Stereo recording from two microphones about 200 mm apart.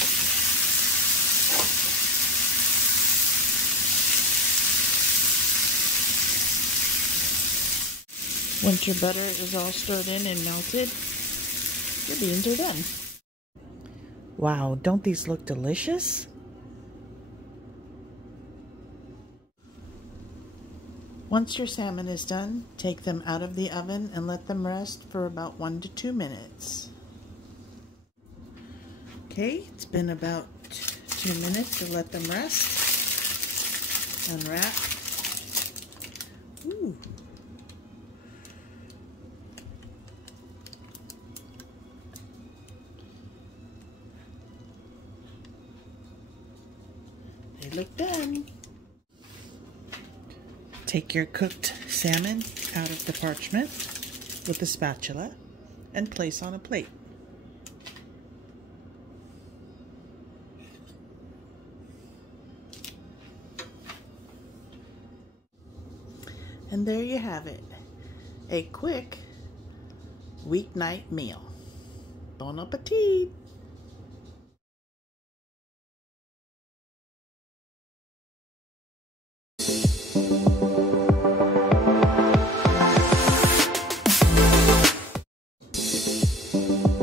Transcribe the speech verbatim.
Once your butter is all stirred in and melted, your beans are done. Wow, don't these look delicious? Once your salmon is done, take them out of the oven and let them rest for about one to two minutes. Okay, it's been about two minutes to let them rest. Unwrap. Ooh. They look done. Take your cooked salmon out of the parchment with a spatula and place on a plate. And there you have it, a quick weeknight meal. Bon appetit!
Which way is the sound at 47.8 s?
40° left (ahead or behind).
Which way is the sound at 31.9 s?
55° left (ahead or behind).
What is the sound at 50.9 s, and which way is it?
A woman's voice, 50° right (ahead or behind).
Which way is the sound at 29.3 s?
55° left (ahead or behind).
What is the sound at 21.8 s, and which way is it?
A woman's voice, 20° left (ahead or behind).